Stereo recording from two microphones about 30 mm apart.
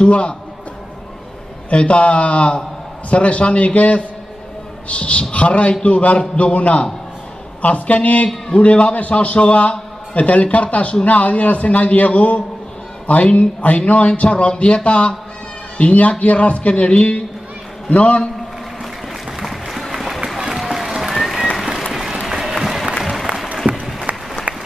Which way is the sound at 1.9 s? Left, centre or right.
Left.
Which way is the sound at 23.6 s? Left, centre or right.
Right.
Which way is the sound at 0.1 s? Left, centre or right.
Left.